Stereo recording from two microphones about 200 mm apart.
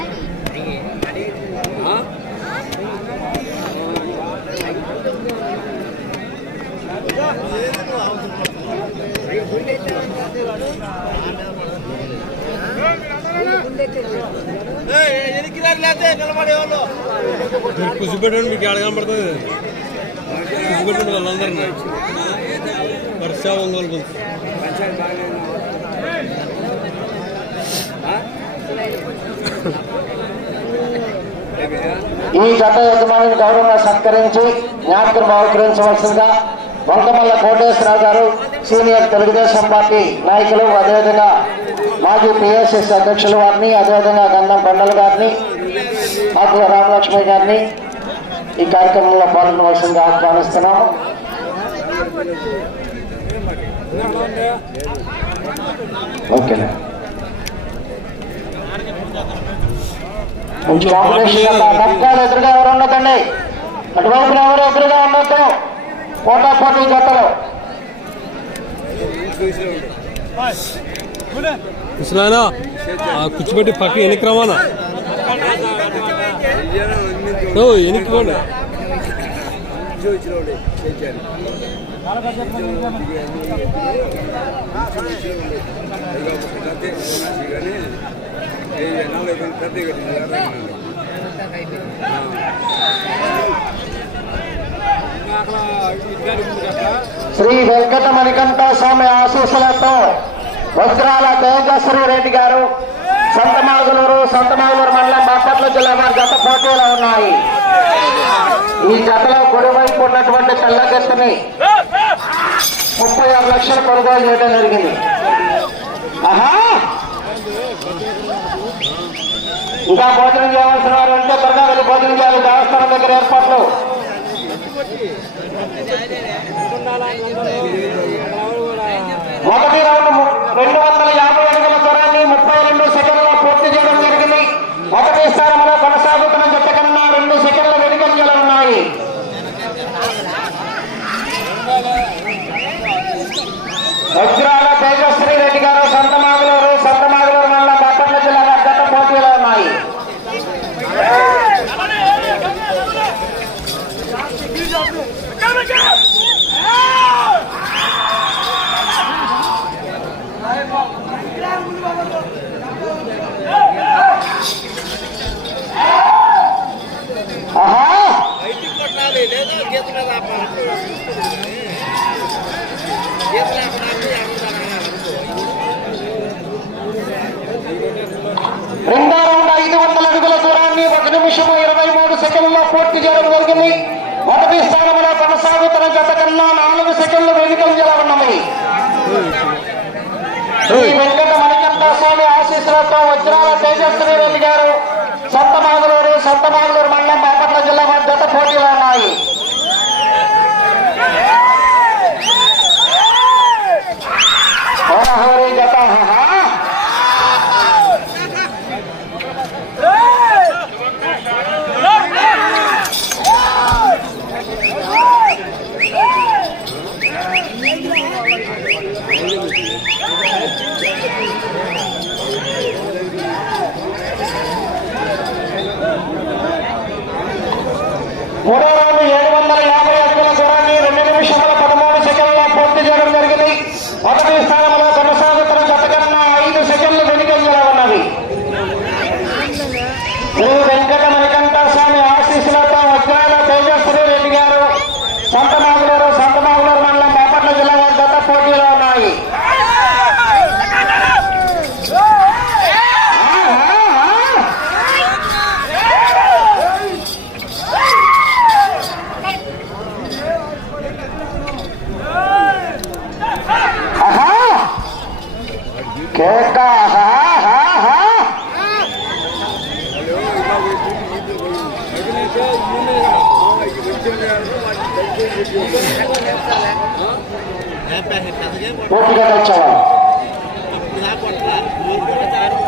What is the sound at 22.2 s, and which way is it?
Chatter, 55° left (ahead or behind).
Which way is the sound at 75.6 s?
30° left (ahead or behind).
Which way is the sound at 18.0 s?
40° left (ahead or behind).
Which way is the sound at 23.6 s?
35° left (ahead or behind).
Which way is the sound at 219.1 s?
5° right (ahead or behind).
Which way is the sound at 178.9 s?
25° right (ahead or behind).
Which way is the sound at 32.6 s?
25° right (ahead or behind).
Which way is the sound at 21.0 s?
30° left (ahead or behind).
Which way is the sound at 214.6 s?
15° right (ahead or behind).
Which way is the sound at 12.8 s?
50° left (ahead or behind).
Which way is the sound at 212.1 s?
5° left (ahead or behind).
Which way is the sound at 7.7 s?
40° left (ahead or behind).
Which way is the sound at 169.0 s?
45° left (ahead or behind).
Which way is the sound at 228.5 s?
40° left (ahead or behind).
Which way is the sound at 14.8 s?
45° left (ahead or behind).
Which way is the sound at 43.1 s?
20° right (ahead or behind).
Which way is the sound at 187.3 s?
25° right (ahead or behind).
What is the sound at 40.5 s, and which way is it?
A man's voice, 25° right (ahead or behind).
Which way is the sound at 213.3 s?
20° left (ahead or behind).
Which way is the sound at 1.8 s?
50° left (ahead or behind).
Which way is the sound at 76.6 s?
50° left (ahead or behind).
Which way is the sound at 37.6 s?
20° right (ahead or behind).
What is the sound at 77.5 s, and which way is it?
Speech, 30° left (ahead or behind).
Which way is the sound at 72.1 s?
20° left (ahead or behind).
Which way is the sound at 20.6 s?
50° left (ahead or behind).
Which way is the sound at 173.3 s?
45° left (ahead or behind).